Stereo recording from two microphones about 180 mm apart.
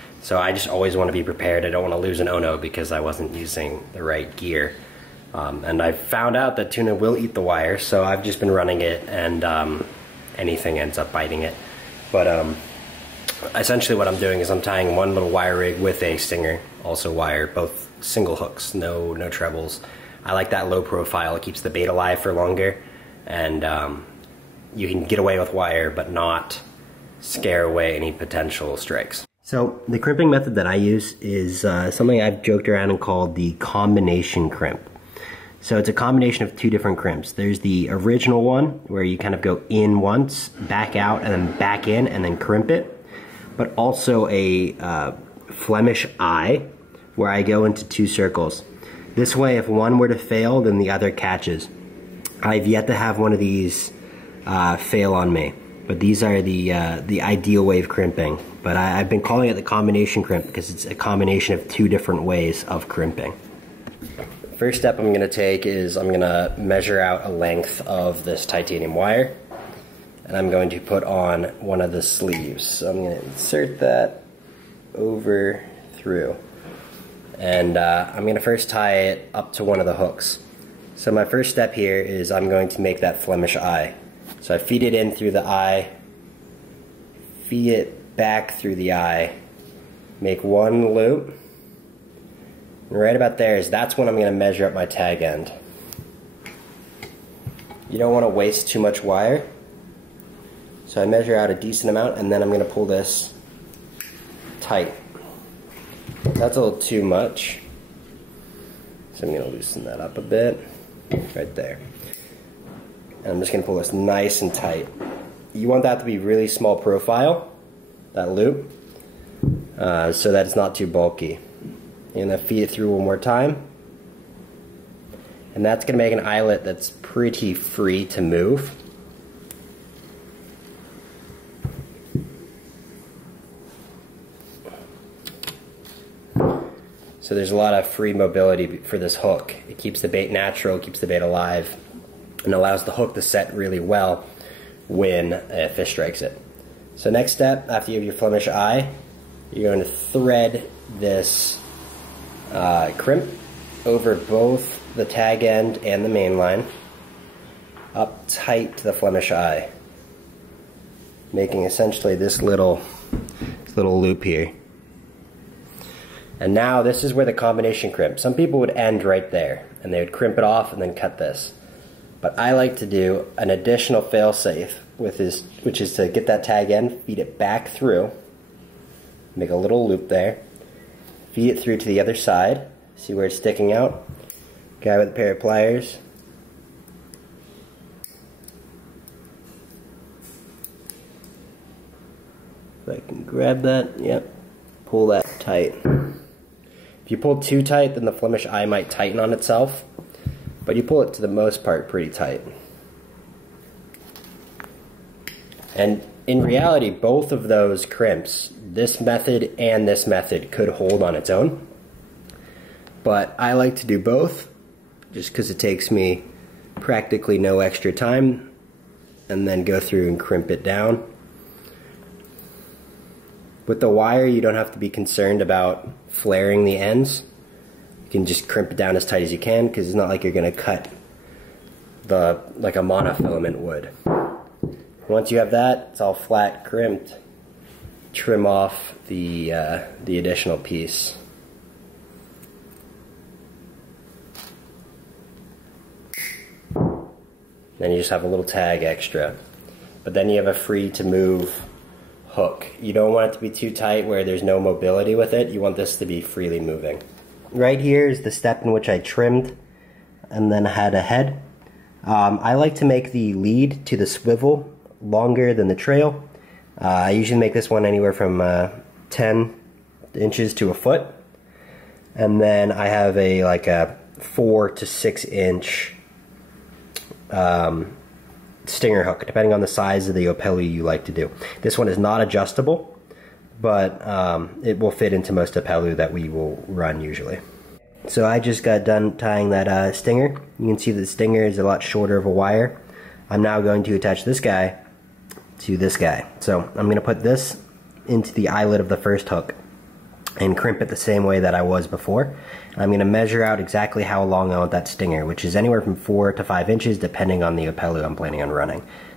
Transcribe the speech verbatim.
So I just always want to be prepared. I don't want to lose an Ono because I wasn't using the right gear. Um, and I found out that tuna will eat the wire, so I've just been running it, and um, anything ends up biting it. But um, essentially what I'm doing is I'm tying one little wire rig with a Stinger, also wired, both single hooks, no no trebles. I like that low profile. It keeps the bait alive for longer, and um, you can get away with wire but not scare away any potential strikes. So the crimping method that I use is uh, something I've joked around and called the combination crimp. So it's a combination of two different crimps. There's the original one where you kind of go in once, back out, and then back in, and then crimp it. But also a uh, Flemish eye where I go into two circles. This way, if one were to fail, then the other catches. I've yet to have one of these uh, fail on me. But these are the uh, the ideal way of crimping. But I, I've been calling it the combination crimp because it's a combination of two different ways of crimping. First step I'm going to take is I'm going to measure out a length of this titanium wire, and I'm going to put on one of the sleeves. So I'm going to insert that over through, and uh, I'm going to first tie it up to one of the hooks. So my first step here is I'm going to make that Flemish eye. So I feed it in through the eye, feed it back through the eye, make one loop. Right about there is that's when I'm going to measure up my tag end. You don't want to waste too much wire, so I measure out a decent amount, and then I'm going to pull this tight. That's a little too much, so I'm going to loosen that up a bit right there. And I'm just going to pull this nice and tight. You want that to be really small profile, that loop, uh, so that it's not too bulky. You're going to feed it through one more time, and that's going to make an eyelet that's pretty free to move. So there's a lot of free mobility for this hook. It keeps the bait natural, keeps the bait alive, and allows the hook to set really well when a fish strikes it. So next step, after you have your Flemish eye, you're going to thread this Uh, crimp over both the tag end and the main line up tight to the Flemish eye, making essentially this little this little loop here. And now this is where the combination crimp. Some people would end right there and they would crimp it off and then cut this. But I like to do an additional fail-safe, with his, which is to get that tag in, feed it back through, make a little loop there, feed it through to the other side, see where it's sticking out, grab with a pair of pliers, if I can grab that, yep, pull that tight. If you pull too tight, then the Flemish eye might tighten on itself, but you pull it to the most part pretty tight. And in reality, both of those crimps, this method and this method, could hold on its own. But I like to do both, just because it takes me practically no extra time, and then go through and crimp it down. With the wire, you don't have to be concerned about flaring the ends. You can just crimp it down as tight as you can, because it's not like you're going to cut the like a monofilament would. Once you have that, it's all flat crimped. Trim off the uh, the additional piece. Then you just have a little tag extra. But then you have a free to move hook. You don't want it to be too tight where there's no mobility with it. You want this to be freely moving. Right here is the step in which I trimmed and then had a head. Um, I like to make the lead to the swivel longer than the trail. Uh, I usually make this one anywhere from uh, ten inches to a foot. And then I have a like a four to six inch um, stinger hook, depending on the size of the Opelu you like to do. This one is not adjustable, but um, it will fit into most Opelu that we will run usually. So I just got done tying that uh, stinger. You can see the stinger is a lot shorter of a wire. I'm now going to attach this guy to this guy. So I'm going to put this into the eyelet of the first hook and crimp it the same way that I was before. And I'm going to measure out exactly how long I want that stinger, which is anywhere from four to five inches depending on the Opelu I'm planning on running.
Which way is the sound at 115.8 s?
10° left (ahead or behind).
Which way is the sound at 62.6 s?
10° left (ahead or behind).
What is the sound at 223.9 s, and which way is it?
Speech, 25° left (ahead or behind).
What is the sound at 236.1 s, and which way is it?
Speech, 25° left (ahead or behind).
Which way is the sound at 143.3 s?
10° left (ahead or behind).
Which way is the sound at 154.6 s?
10° left (ahead or behind).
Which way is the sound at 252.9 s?
10° left (ahead or behind).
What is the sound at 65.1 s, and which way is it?
Speech, 5° right (ahead or behind).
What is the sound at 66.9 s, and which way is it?
Speech, 5° left (ahead or behind).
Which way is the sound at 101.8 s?
10° left (ahead or behind).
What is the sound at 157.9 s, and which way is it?
Speech, 10° left (ahead or behind).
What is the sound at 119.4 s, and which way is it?
Heart sounds, 20° left (ahead or behind).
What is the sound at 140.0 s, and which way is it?
Speech, 10° left (ahead or behind).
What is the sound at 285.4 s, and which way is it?
Speech, centre (ahead or behind).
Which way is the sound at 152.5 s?
10° left (ahead or behind).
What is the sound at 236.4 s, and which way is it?
Speech, 10° left (ahead or behind).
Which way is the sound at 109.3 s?
10° left (ahead or behind).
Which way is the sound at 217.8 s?
10° left (ahead or behind).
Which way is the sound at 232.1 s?
10° left (ahead or behind).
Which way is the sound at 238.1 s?
10° left (ahead or behind).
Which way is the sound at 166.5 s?
10° left (ahead or behind).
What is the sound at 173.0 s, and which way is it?
Speech, 10° left (ahead or behind).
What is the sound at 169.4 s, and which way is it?
Speech, 10° left (ahead or behind).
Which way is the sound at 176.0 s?
10° left (ahead or behind).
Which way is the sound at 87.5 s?
10° left (ahead or behind).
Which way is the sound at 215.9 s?
10° left (ahead or behind).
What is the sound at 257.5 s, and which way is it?
Speech, centre (ahead or behind).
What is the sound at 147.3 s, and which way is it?
Speech, 10° left (ahead or behind).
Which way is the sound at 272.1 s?
5° left (ahead or behind).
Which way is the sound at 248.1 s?
5° left (ahead or behind).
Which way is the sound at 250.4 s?
10° left (ahead or behind).